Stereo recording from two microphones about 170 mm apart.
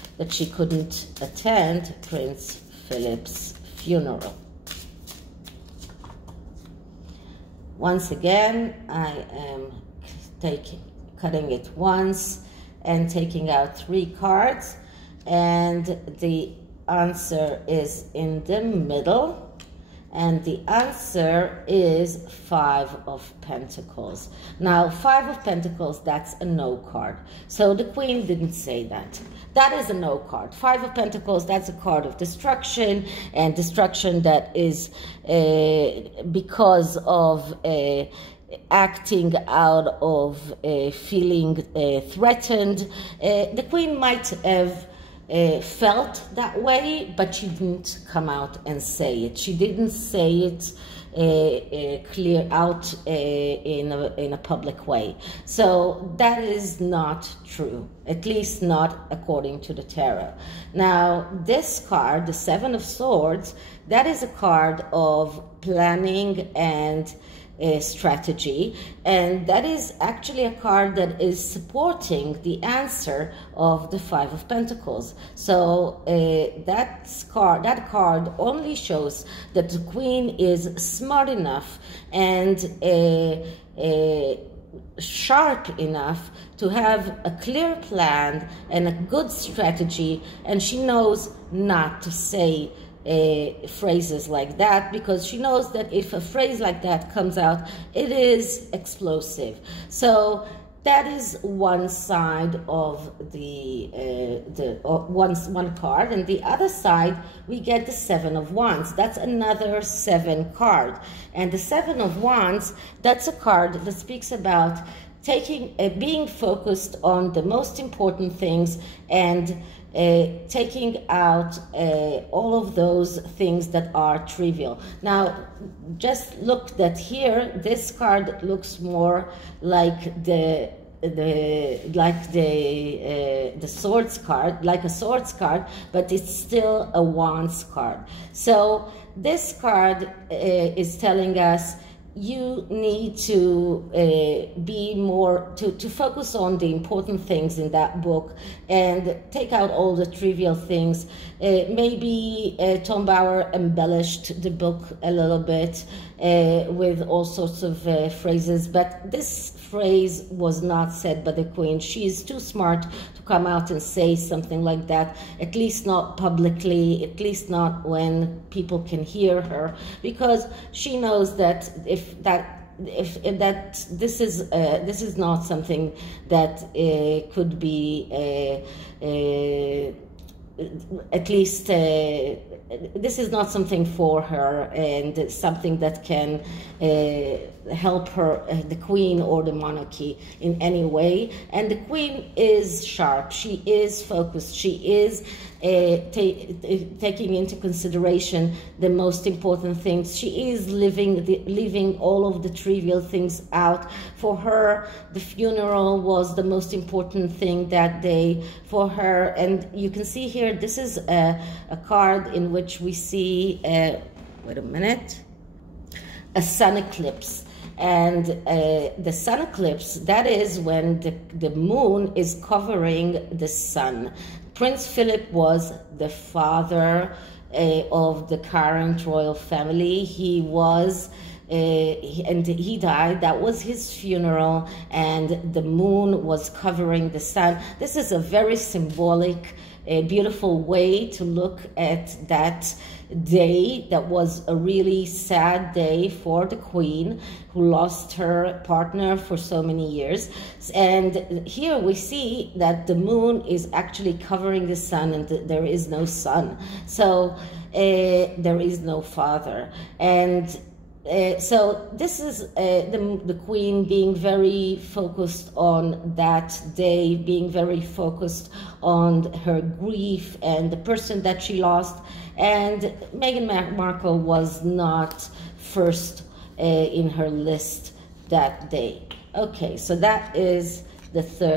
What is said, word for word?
that she couldn't attend Prince Philip's funeral. Once again, I am taking, cutting it once and taking out three cards, and the answer is in the middle, and the answer is Five of Pentacles. Now, Five of Pentacles, that's a no card. So the Queen didn't say that. That is a no card. Five of Pentacles, that's a card of destruction, and destruction that is uh, because of uh, acting out of uh, feeling uh, threatened. Uh, the Queen might have uh, felt that way, but she didn't come out and say it. She didn't say it uh, uh, clear out uh, in, a, in a public way. So that is not true, at least not according to the tarot. Now, this card, the Seven of Swords, that is a card of planning and Uh, strategy, and that is actually a card that is supporting the answer of the Five of Pentacles. So uh, that card, that card only shows that the Queen is smart enough and uh, uh, sharp enough to have a clear plan and a good strategy, and she knows not to say Uh, phrases like that, because she knows that if a phrase like that comes out, it is explosive. So that is one side of the uh, the uh, one one card, and the other side we get the Seven of Wands. That's another seven card, and the Seven of Wands, that's a card that speaks about taking uh, being focused on the most important things and Uh, taking out uh, all of those things that are trivial. Now, just look that here, this card looks more like the the like the uh, the swords card, like a swords card, but it's still a wands card. So this card uh, is telling us you need to uh, be more, to, to focus on the important things in that book and take out all the trivial things. Uh, maybe uh, Tom Bauer embellished the book a little bit uh, with all sorts of uh, phrases, but this phrase was not said by the Queen. She is too smart to come out and say something like that, at least not publicly, at least not when people can hear her, because she knows that if that if, if that this is uh, this is not something that uh, could be uh, uh, at least uh, this is not something for her, and something that can uh, help her, uh, the Queen or the monarchy in any way. And the Queen is sharp, she is focused, she is uh, ta taking into consideration the most important things. She is living the, leaving all of the trivial things out. For her, the funeral was the most important thing that day for her. And you can see here, this is a, a card in which we see, uh, wait a minute, a sun eclipse. And uh, the sun eclipse, that is when the, the moon is covering the sun. Prince Philip was the father uh, of the current royal family. He was, uh, and he died. That was his funeral, and the moon was covering the sun. This is a very symbolic, a beautiful way to look at that day. That was a really sad day for the Queen, who lost her partner for so many years. And here we see that the moon is actually covering the sun, and th there is no sun. So uh, there is no father. And Uh, so this is uh, the, the Queen being very focused on that day, being very focused on her grief and the person that she lost. And Meghan Markle was not first uh, in her list that day. Okay, so that is the third.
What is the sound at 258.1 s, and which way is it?
A woman's voice, 35° right (ahead or behind).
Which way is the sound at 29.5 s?
30° right (ahead or behind).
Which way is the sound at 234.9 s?
40° right (ahead or behind).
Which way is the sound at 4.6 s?
15° right (ahead or behind).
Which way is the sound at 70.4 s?
35° right (ahead or behind).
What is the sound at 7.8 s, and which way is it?
A woman's voice, 35° right (ahead or behind).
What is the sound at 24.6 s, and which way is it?
A woman's voice, 35° right (ahead or behind).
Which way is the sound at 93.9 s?
35° right (ahead or behind).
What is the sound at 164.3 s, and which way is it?
A woman's voice, 40° right (ahead or behind).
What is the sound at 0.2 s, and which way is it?
A woman's voice, 35° right (ahead or behind).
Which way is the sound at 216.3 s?
45° right (ahead or behind).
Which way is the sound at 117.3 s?
40° right (ahead or behind).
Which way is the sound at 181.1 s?
40° right (ahead or behind).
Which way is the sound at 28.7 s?
50° right (ahead or behind).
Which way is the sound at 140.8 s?
40° right (ahead or behind).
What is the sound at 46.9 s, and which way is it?
A woman's voice, 25° right (ahead or behind).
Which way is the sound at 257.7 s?
40° right (ahead or behind).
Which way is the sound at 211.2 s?
40° right (ahead or behind).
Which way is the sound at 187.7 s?
45° right (ahead or behind).